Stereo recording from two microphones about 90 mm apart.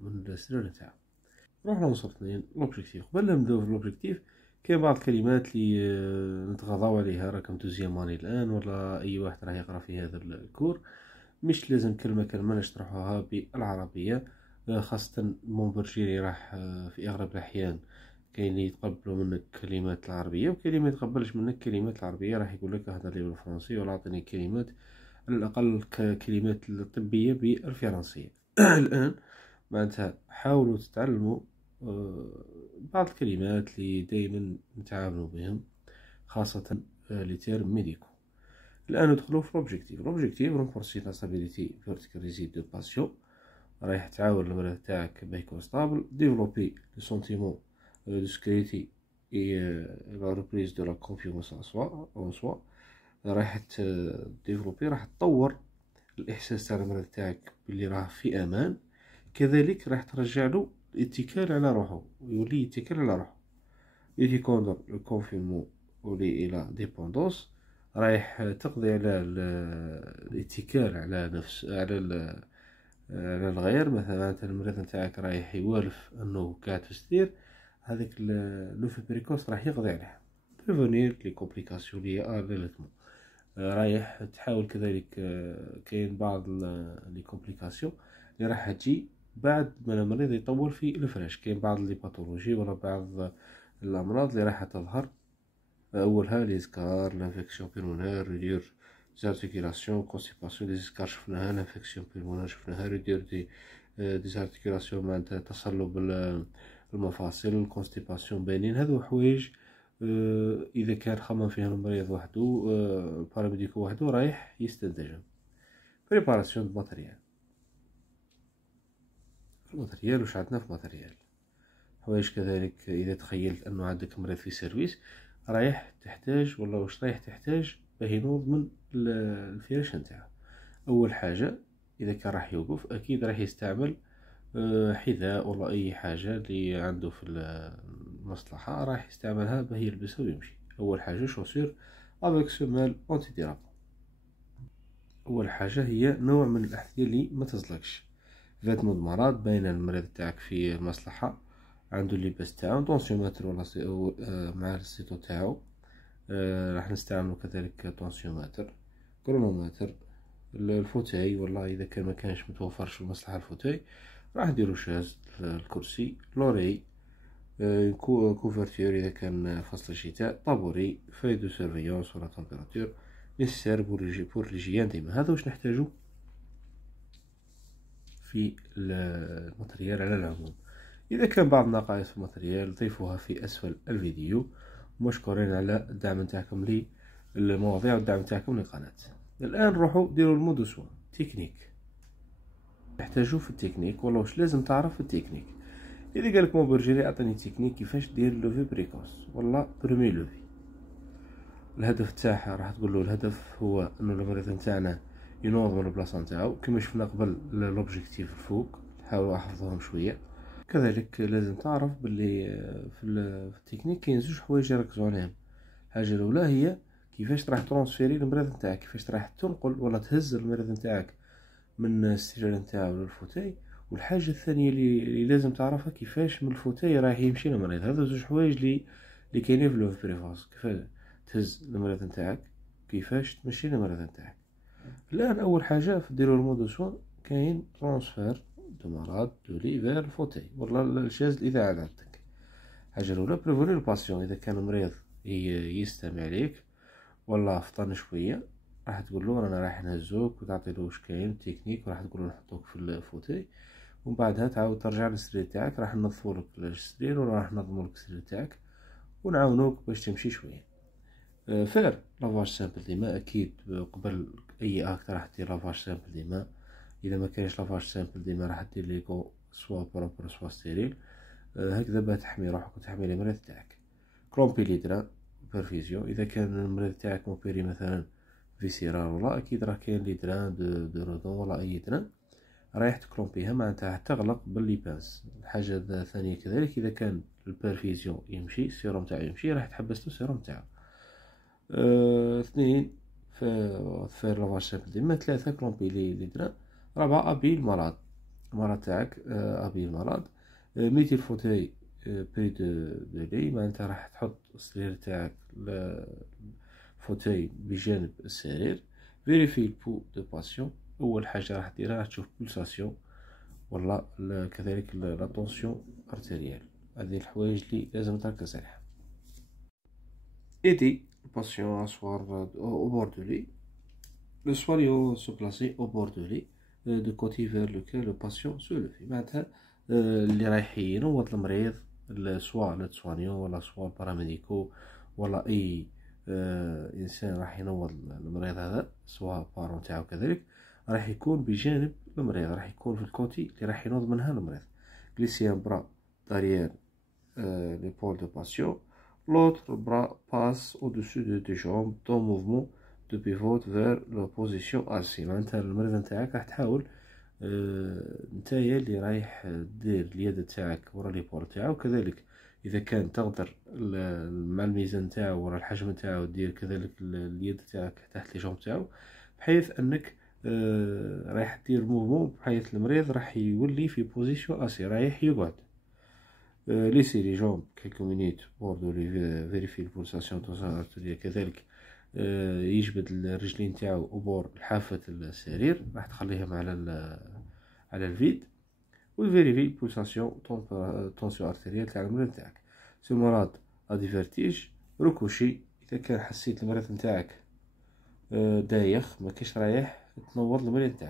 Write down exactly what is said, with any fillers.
من السلوله تاعها. نروح لعنصر اثنين لوبجيكتيف. قبل لا نبداو في لوبجيكتيف كاين بعض الكلمات اللي نتغاضاو عليها، راكم دوزيام اني الان ولا اي واحد راه يقرا في هذا الكور، مش لازم كلمه كلمه نشرحوها بالعربيه، خاصه مونبرجيري راح في اغلب الاحيان كاين اللي يتقبلوا منك كلمات العربيه وكاين اللي ما يتقبلش منك كلمات العربيه، راح يقول لك اهضر لي بالفرنسي ولا اعطيني كلمات على الاقل كلمات الطبيه بالفرنسيه. الان معناتها حاولوا تتعلموا بعض الكلمات اللي دائما نتعاملوا بهم، خاصه لي تيرم ميديكو. الان ندخلوا في لوبجيكتيف. لوبجيكتيف رونفورسي لا ستابيليتي فيرتيكال ريزيد دو باسيون، رايح تعاون المرض تاعك باه يكون ستابل. ديفلوبي لو سونتيمون دو سكيورتي اي لا ريبريز دو لا كونفيونس ان سوا اون سوا، رايح ديفلوبي راح تطور الاحساس تاع المرض تاعك باللي راه في امان، كذلك راح ترجع له الاتكال على روحه، يولي يتكل على روحه. يجي كوندر الكونفينمون ولي الى ديبوندونس، رايح تقضي على الاتكال على نفس على على الغير. مثلا المريض نتاعك رايح يوالف انه قاعد في السرير، هذاك لو في بريكوس راح يقضي عليها بريفونير لي كومبليكاسيون لي اريليتمون. رايح تحاول كذلك كاين بعض لي كومبليكاسيون اللي راح تجي بعد ما المريض يطول في الفراش. كاين بعض لي باثولوجي ولا بعض الامراض اللي راح تظهر، اولها لي سكار، لانفيكسيون بيلمونير، ريدير ديزارتيكولاسيون، كونستيباسيون دي سكار شفناها، لانفيكسيون بيلمونير شفناها، ريدير دي ديزارتيكولاسيون معناتها تصلب المفاصل، كونستيباسيون باينين. هذو حوايج اذا كان خمم فيها المريض وحده باراميديكو وحده رايح يستنتجهم. بريباراسيون دو ماتيريال، الماتريال واش عندنا في ماتريال حوايج كذلك. اذا تخيلت انه عندك مريض في سيرفيس رايح تحتاج ولا واش رايح تحتاج باه ينوض من الفراش نتاعو. اول حاجه اذا كان راح يوقف اكيد راح يستعمل حذاء ولا اي حاجه اللي عنده في المصلحه راح يستعملها باه يلبسها ويمشي. اول حاجه شوسير افيك سيمال اونتي ديراب، اول حاجه هي نوع من الاحذيه اللي ما تزلقش. فيتمون دو مرض باين المريض تاعك في المصلحه عنده اللباس تاعو طونسيومتر ولا مع السيتو تاعو، أه راح نستعملو كذلك طونسيومتر، كرونومتر، الفوتاي ولا اذا كان ما كانش متوفرش في المصلحه الفوتاي راح نديرو شاز الكرسي، لوري، أه كوفرتير اذا كان فصل الشتاء، طابوري، فاي دو سيرفيونس ولا تمبيراتور، نيسير بور بور ليجيان. ديما هذا واش نحتاجو في الماتريال على العموم. اذا كان بعض النقائص في الماتريال ضيفوها في اسفل الفيديو. مشكورين على الدعم نتاعكم للمواضيع والدعم نتاعكم للقناه. الان نروحوا ديروا المودو سوا تكنيك. نحتاجو في التكنيك ولا واش لازم تعرف في التكنيك. اذا قالك مونبرجيري اعطيني تكنيك كيفاش دير لوفي بريكوس ولا برومي لوفي، الهدف تاعها راح تقول له الهدف هو انه المريض نتاعنا ينوض من البلاصه نتاعو كما شفنا قبل لوبجيكتيف الفوق. نحاول احفظهم شويه. كذلك لازم تعرف باللي في التكنيك كاين زوج حوايج يركزوا عليهم. الحاجه الاولى هي كيفاش راح ترانسفيري المريض نتاعك، كيفاش راح تنقل ولا تهز المريض نتاعك من السرير نتاعو للفوتاي. والحاجه الثانيه اللي لازم تعرفها كيفاش من الفوتاي راح يمشي المريض. هذا زوج حوايج اللي اللي كاينين في لو بريفاس، كيفاش تهز المريض نتاعك كيفاش تمشي المريض نتاعك. الان اول حاجه في ديروا المودو سون كاين ترانسفير دو مرض دو لي فير الفوتاي ولا الجهاز الاذاعه عندك. الحاجه الاولى بريفوني الباسيون، اذا كان المريض يستمع عليك والله فطن شويه راح تقول له انا راح نهزوك وتعطي له واش كاين تكنيك وراح تقول له نحطوك في الفوتاي. ومن بعدها تعاود ترجع للسرير تاعك، راح ننظفوا لك السرير ولا راح ننظموا لك السرير تاعك ونعاونوك باش تمشي شويه. فير لافاج سامبل ديما، اكيد قبل اي اكت راح دير لافاج سامبل ديما. اذا ما كاينش لافاج سامبل ديما راح دير ليكو سوا بروبر سوا ستيريل، هكذا باش تحمي روحك وتحمي المريض تاعك. كرومبي ليدرا بيرفيزيون، اذا كان المريض تاعك موبيري مثلا فيسيرال ولا اكيد راه كاين لي دران دو دو رودون ولا اي دران رايح تكرومبيها معناتها تغلق باللي بانس. الحاجه الثانيه كذلك اذا كان البيرفيزيون يمشي السيروم تاعو يمشي راح تحبس له السيروم تاعو. أه اثنين فير لافاج سامبل ديما. ثلاثه كرومبي لي لي دران. رابعه ابي المرض المرض تاعك، ابي المرض. ميتي الفوتاي بري دو دو لي، معناتها راح تحط السرير تاعك الفوتاي بجانب السرير. فيريفي البو دو باسيون، اول حاجه راح ديرها راح تشوف بولساسيون ولا كذلك لا طونسيون ارتيريال. هذه الحوايج اللي لازم تركز عليها. ايدي الباسيون اسوار او بور دو لي. لو سواليو سو بلاسي او بور دو لي دو كوتي فير لوكال لو باسيون سو لوفي، معناتها اللي رايح ينوض المريض سوا لو سوانيون ولا سوا باراميديكو ولا اي آه انسان راح ينوض المريض هذا سوا بارون تاعو كذلك راح يكون بجانب المريض، راح يكون في الكوتي اللي راح ينوض منها المريض. غليسيان برا داريير آه ليبول دو باسيون، l'autre bras passe au-dessus de tes jambes dans mouvement de pivot vers la position assis. معناتها المريض نتاعك راح تحاول آه نتايا اللي رايح دير اليد تاعك ورا ليبول تاعو، كذلك اذا كان تقدر مع الميزان تاعو ورا الحجم تاعو دير كذلك اليد تاعك تحت لي جونب تاعو، بحيث انك آه رايح دير موفمون بحيث المريض راح يولي في بوزيسيون اسي رايح يقعد. آه ليسي لي جونب كيلكو مينيت بوردو لي فيريفي البولساسيون توصل ارتيريا، كذلك آه يجبد الرجلين تاعو وبور حافة السرير راح تخليهم على على الفيد، وفيريفي البولساسيون طونسيون ارتيريال تاع المريض تاعك. سو مرض ادي فيرتيج ركوشي، اذا كان حسيت المريض نتاعك دايخ ما كاش رايح تنوض المريض تاعك.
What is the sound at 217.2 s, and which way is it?
Speech, 20° left (ahead or behind).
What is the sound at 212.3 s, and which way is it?
Speech, 40° left (ahead or behind).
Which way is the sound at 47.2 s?
50° left (ahead or behind).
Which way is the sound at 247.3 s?
25° left (ahead or behind).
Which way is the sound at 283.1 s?
30° left (ahead or behind).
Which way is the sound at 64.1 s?
20° left (ahead or behind).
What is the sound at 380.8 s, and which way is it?
Speech, 10° left (ahead or behind).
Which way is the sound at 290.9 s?
50° left (ahead or behind).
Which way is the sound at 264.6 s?
30° left (ahead or behind).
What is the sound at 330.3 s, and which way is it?
Speech, centre (ahead or behind).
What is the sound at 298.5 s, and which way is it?
Speech, 20° left (ahead or behind).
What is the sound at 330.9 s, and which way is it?
Speech, 15° left (ahead or behind).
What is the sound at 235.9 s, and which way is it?
Speech, 40° left (ahead or behind).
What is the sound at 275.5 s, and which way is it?
Speech, 35° left (ahead or behind).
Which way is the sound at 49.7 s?
25° left (ahead or behind).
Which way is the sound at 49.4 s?
40° left (ahead or behind).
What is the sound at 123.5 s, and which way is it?
Speech, 15° left (ahead or behind).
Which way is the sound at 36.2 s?
20° left (ahead or behind).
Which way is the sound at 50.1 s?
5° left (ahead or behind).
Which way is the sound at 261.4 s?
60° left (ahead or behind).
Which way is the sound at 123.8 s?
5° left (ahead or behind).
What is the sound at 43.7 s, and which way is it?
Speech, 25° left (ahead or behind).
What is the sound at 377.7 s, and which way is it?
Speech, 15° left (ahead or behind).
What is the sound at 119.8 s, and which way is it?
Speech, 30° left (ahead or behind).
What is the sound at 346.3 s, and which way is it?
Speech, 25° left (ahead or behind).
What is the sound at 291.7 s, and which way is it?
Speech, 50° left (ahead or behind).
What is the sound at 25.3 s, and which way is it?
Speech, 20° left (ahead or behind).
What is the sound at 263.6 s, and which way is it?
Speech, 15° left (ahead or behind).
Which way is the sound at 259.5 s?
35° left (ahead or behind).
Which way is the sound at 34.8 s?
10° left (ahead or behind).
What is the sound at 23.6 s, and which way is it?
Speech, 25° left (ahead or behind).